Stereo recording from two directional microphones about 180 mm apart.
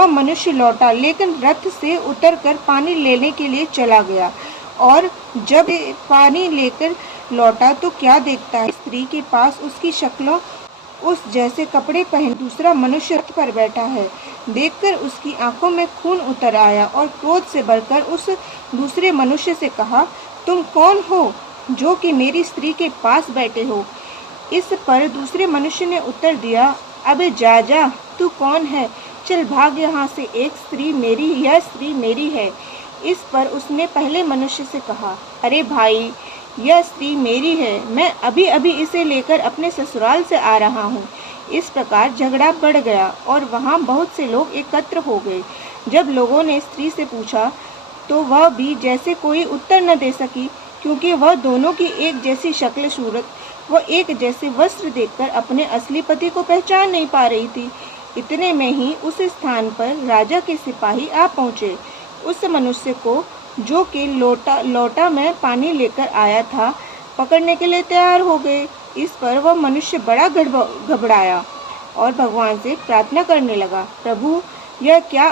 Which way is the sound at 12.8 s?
50° right (ahead or behind).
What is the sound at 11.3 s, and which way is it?
Speech, 55° right (ahead or behind).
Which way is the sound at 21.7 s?
55° right (ahead or behind).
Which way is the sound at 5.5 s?
55° right (ahead or behind).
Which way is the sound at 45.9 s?
50° right (ahead or behind).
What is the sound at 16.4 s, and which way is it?
Speech, 55° right (ahead or behind).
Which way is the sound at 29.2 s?
45° right (ahead or behind).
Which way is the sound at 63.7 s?
50° right (ahead or behind).